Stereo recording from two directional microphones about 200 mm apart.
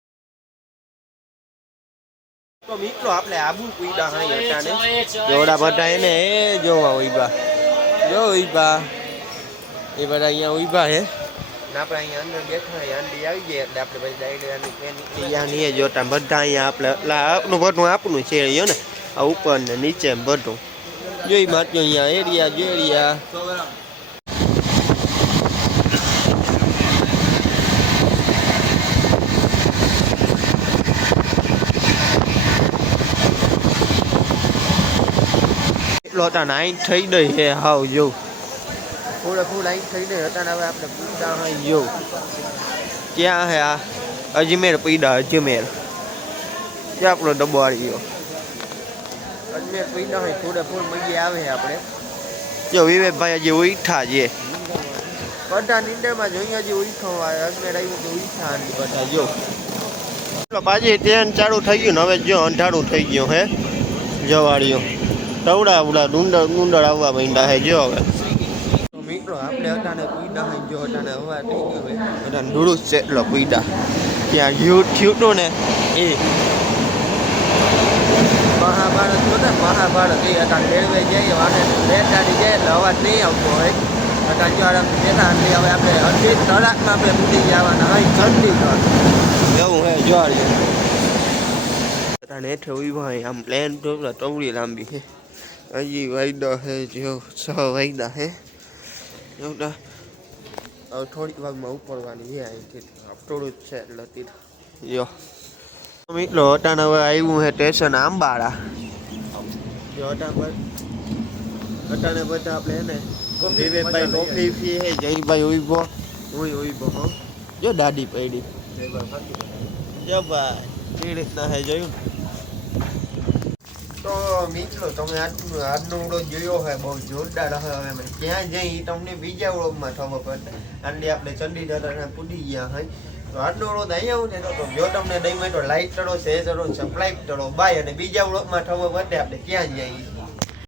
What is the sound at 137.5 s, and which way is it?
A man's voice, 10° right (ahead or behind).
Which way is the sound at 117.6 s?
25° left (ahead or behind).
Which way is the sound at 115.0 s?
25° left (ahead or behind).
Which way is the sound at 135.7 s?
10° right (ahead or behind).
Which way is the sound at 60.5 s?
10° right (ahead or behind).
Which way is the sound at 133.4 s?
10° right (ahead or behind).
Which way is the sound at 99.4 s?
5° right (ahead or behind).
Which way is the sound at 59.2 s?
15° right (ahead or behind).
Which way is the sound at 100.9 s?
15° right (ahead or behind).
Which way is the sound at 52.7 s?
15° right (ahead or behind).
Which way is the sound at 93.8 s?
Centre (ahead or behind).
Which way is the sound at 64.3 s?
20° right (ahead or behind).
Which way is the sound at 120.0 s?
35° right (ahead or behind).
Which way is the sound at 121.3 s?
30° left (ahead or behind).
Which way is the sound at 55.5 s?
15° right (ahead or behind).